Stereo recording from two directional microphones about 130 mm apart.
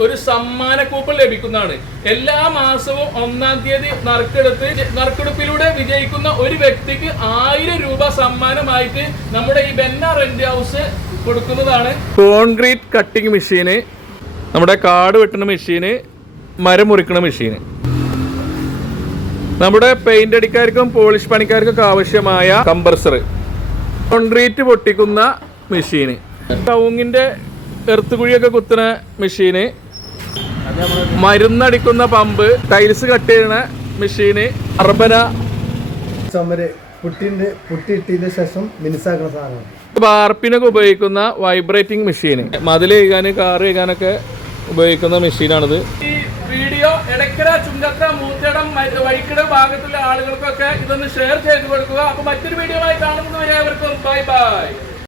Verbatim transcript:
ഒരു സമ്മാന കൂപ്പൺ ലഭിക്കുന്നതാണ്. എല്ലാ മാസവും ഒന്നാം തീയതി നറുക്കെടുത്ത് നറുക്കെടുപ്പിലൂടെ വിജയിക്കുന്ന ഒരു വ്യക്തിക്ക് ആയിരം രൂപ സമ്മാനമായിട്ട് നമ്മുടെ ഈ ബെന്ന റെന്റ് ഹൗസ് കൊടുക്കുന്നതാണ്. കോൺക്രീറ്റ് കട്ടിങ് മെഷീന്, നമ്മുടെ കാട് വെട്ടുന്ന മെഷീന്, മരം മുറിക്കുന്ന മെഷീന്, നമ്മുടെ പെയിന്റ് അടിക്കാർക്കും പോളിഷ് പണിക്കാർക്കൊക്കെ ആവശ്യമായ കംപ്രസർ, കോൺക്രീറ്റ് പൊട്ടിക്കുന്ന മെഷീന്, കവുങ്ങിന്റെ എർത്തുകുഴിയൊക്കെ കുത്തുന്ന മെഷീന്, മരുന്നടിക്കുന്ന പമ്പ്, ടൈൽസ് കട്ട് ചെയ്യുന്ന മെഷീന്, അർബന ചുമര് പുട്ടിന്റെ പുട്ടിയിട്ടതിന് ശേഷം മിനുസാക്കുന്ന സാധനം, വാർപ്പിനൊക്കെ ഉപയോഗിക്കുന്ന വൈബ്രേറ്റിംഗ് മെഷീന്, മതിൽ കഴുകാൻ കാർ കഴുകാനൊക്കെ ഉപയോഗിക്കുന്ന മെഷീനാണിത്. ഈ വീഡിയോ എടക്കര ചുങ്കത്ര മൂത്തടം വഴിക്കട ഭാഗത്തുള്ള ആളുകൾക്കൊക്കെ ഇതൊന്ന് ഷെയർ ചെയ്ത് കൊടുക്കുക. അപ്പൊ മറ്റൊരു വീഡിയോ ആയി കാണുന്നവരെ അവർക്കും ബൈ ബൈ.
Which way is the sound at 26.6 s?
15° right (ahead or behind).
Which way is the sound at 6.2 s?
40° left (ahead or behind).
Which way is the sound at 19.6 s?
10° left (ahead or behind).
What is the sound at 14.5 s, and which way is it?
Speech, 5° left (ahead or behind).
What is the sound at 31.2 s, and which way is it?
Speech, 10° right (ahead or behind).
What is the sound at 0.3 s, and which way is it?
Speech, 40° left (ahead or behind).